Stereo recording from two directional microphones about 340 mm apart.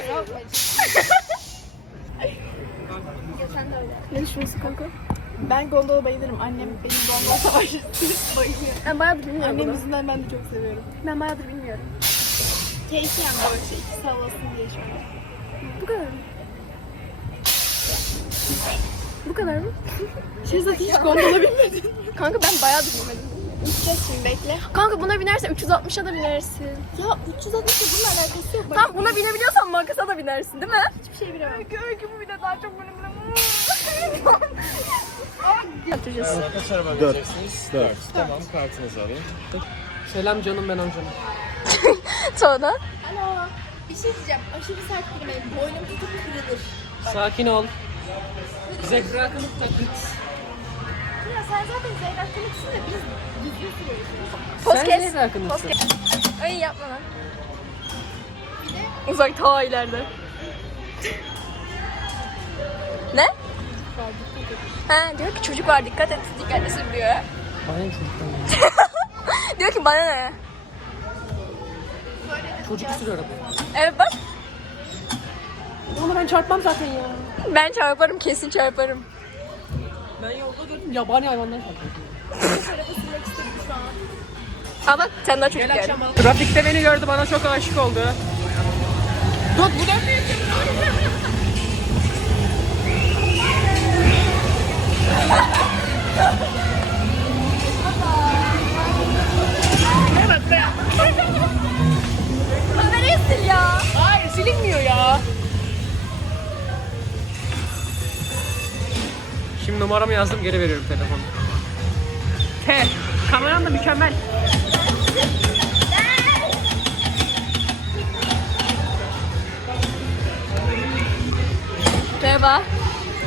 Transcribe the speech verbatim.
Ne düşünüyorsun kanka? Ben gondola bayılırım. Annem benim gondola savaşçısı bayılıyor. Ben bayağıdır bilmiyorum. Annem yüzünden ben de çok seviyorum. Ben bayağıdır bilmiyorum. Keyifli yani böyle şey. İkisi havasını diye şöyle. Bu kadar mı? Bu kadar mı? Şehzat hiç gondola binmedin. Kanka ben bayağıdır binmedim. Gideceğiz şimdi bekle. Kanka buna binersen üç yüz altmışa da binersin. Ya üç yüz altmışa bununla alakası yok. Tamam buna binebiliyorsan makasa da binersin değil mi? Hiçbir şey bilemem. Öykü bu bile daha çok benim bilemem. Kaç araba vereceksiniz? Dört. Tamam kartınızı alayım. Selam canım ben amcanım. Sonra? Alo. Bir şey diyeceğim. Aşırı sert girmeyin. Boynum tutup kırılır. Sakin ol. Zehra kılık taklit. Ya sen zaten Zehra kılıksın da biz düzgün sürüyoruz. Sen Zehra kılıksın. Ay yapma lan. Bir de uzak ta ileride. Ne? Ha diyor ki çocuk var dikkat et dikkatli sür diyor. Bana ne çocuktan? Diyor ki bana ne? Çocuk sürüyor araba. Evet bak. Onu ben çarpmam zaten ya. Ben çarparım kesin çarparım. Ben yolda gördüm yabani hayvanlar çarpıyor. Ama sen daha çocuk geldin. Trafikte beni gördü bana çok aşık oldu. Dur bu da ne? Evet be. Kamerayı sil ya. Hayır silinmiyor ya. Şimdi numaramı yazdım geri veriyorum telefonu. He, kameran da mükemmel. Merhaba.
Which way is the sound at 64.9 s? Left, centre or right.
Centre.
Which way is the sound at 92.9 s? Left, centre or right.
Centre.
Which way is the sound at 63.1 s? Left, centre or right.
Centre.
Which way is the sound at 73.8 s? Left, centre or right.
Centre.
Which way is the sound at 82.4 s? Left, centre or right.
Centre.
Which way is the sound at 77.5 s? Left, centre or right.
Centre.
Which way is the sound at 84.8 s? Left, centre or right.
Centre.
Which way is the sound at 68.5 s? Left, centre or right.
Centre.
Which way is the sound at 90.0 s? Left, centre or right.
Centre.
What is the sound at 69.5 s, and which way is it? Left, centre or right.
Speech, centre.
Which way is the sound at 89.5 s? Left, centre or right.
Centre.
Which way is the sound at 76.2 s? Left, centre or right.
Centre.